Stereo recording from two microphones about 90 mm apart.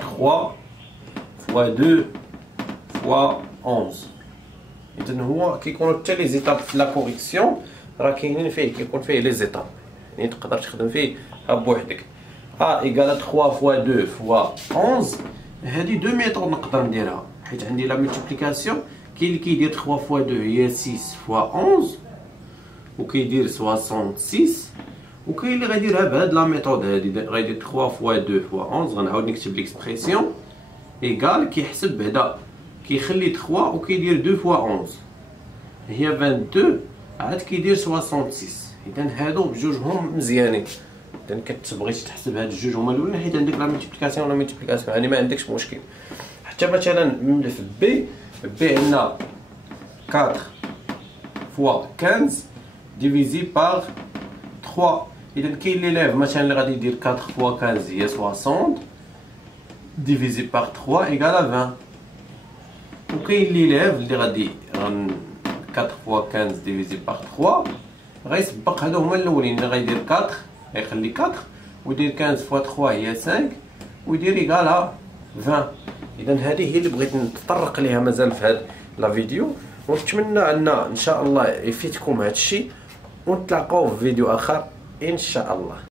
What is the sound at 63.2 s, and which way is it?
Speech, 20° right (ahead or behind).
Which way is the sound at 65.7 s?
20° right (ahead or behind).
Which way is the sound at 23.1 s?
15° right (ahead or behind).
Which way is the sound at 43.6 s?
15° right (ahead or behind).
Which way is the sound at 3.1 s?
20° right (ahead or behind).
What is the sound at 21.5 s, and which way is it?
Speech, 15° right (ahead or behind).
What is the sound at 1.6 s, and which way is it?
Speech, 20° right (ahead or behind).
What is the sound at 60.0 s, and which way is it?
Speech, 15° right (ahead or behind).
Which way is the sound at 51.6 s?
20° right (ahead or behind).